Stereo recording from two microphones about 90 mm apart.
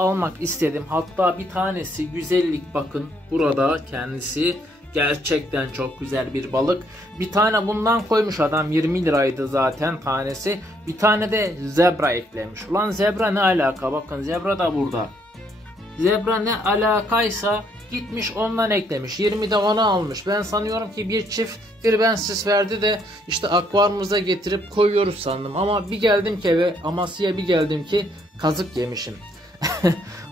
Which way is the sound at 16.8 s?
25° right (ahead or behind).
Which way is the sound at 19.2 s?
45° right (ahead or behind).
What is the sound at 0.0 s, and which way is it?
Speech, 25° right (ahead or behind).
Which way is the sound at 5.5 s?
20° right (ahead or behind).